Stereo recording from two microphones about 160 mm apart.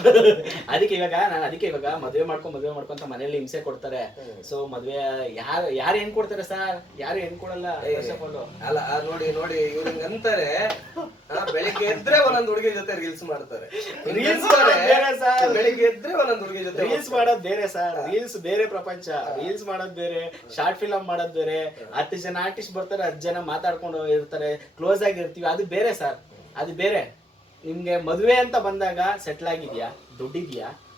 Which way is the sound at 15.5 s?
20° left (ahead or behind).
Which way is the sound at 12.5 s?
15° left (ahead or behind).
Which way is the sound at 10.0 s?
20° left (ahead or behind).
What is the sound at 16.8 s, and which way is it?
Speech, centre (ahead or behind).